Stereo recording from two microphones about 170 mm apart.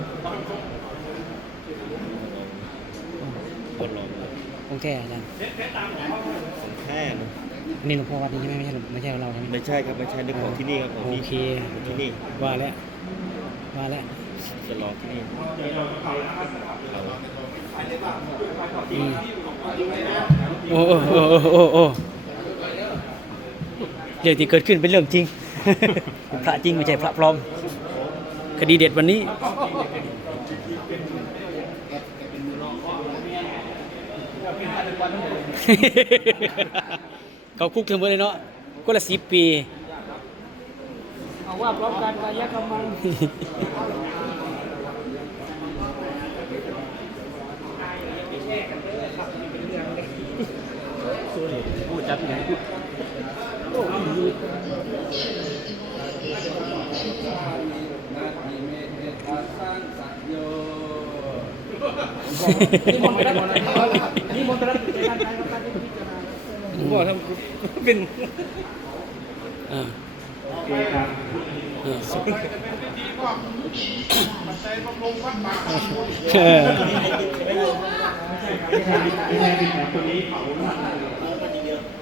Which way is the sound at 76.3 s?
40° right (ahead or behind).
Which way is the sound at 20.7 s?
40° right (ahead or behind).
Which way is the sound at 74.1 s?
65° right (ahead or behind).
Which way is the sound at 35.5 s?
40° right (ahead or behind).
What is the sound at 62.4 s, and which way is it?
Speech, 35° right (ahead or behind).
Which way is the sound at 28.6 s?
30° right (ahead or behind).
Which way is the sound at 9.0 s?
80° right.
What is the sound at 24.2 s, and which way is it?
Speech, 35° right (ahead or behind).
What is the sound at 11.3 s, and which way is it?
Speech, 50° right (ahead or behind).